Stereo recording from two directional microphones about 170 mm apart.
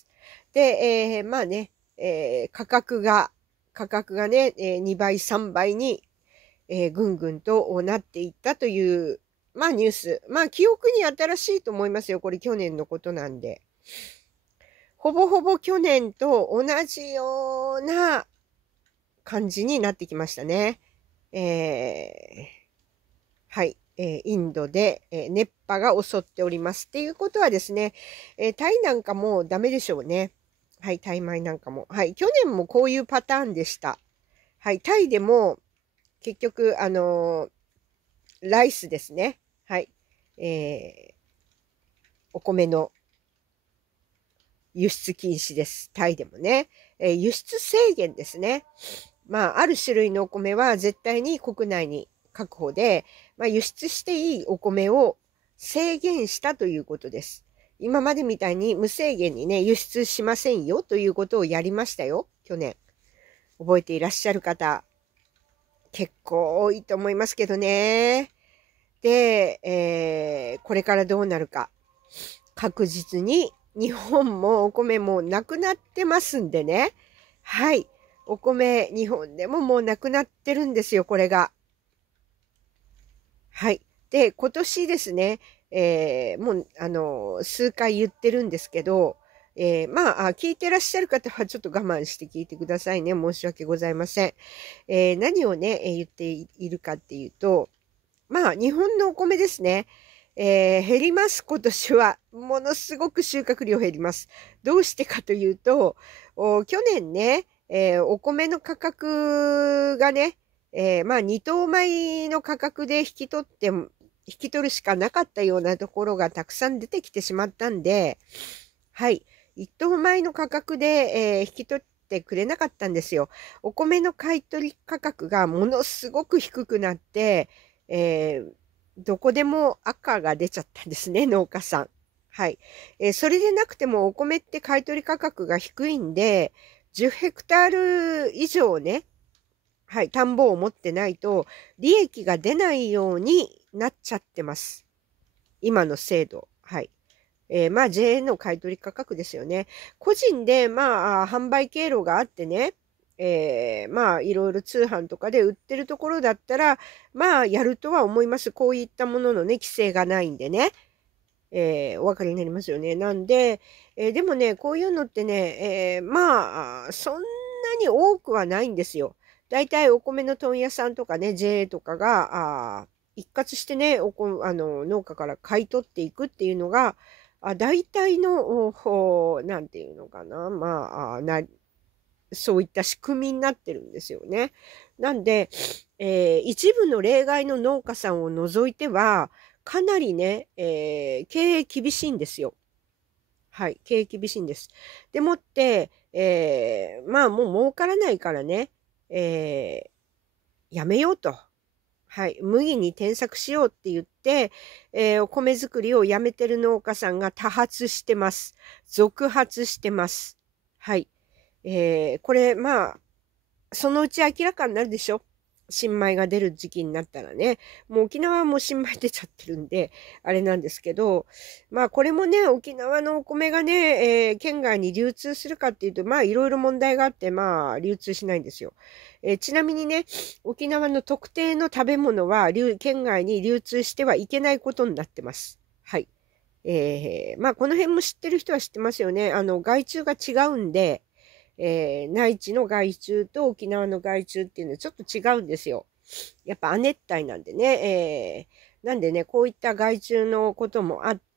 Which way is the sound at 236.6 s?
25° right (ahead or behind).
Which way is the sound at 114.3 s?
15° right (ahead or behind).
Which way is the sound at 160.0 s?
10° right (ahead or behind).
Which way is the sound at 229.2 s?
25° right (ahead or behind).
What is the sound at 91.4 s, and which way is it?
Speech, 15° right (ahead or behind).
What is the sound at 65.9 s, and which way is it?
Speech, 15° right (ahead or behind).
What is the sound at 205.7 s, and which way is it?
Speech, 20° right (ahead or behind).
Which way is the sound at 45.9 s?
15° right (ahead or behind).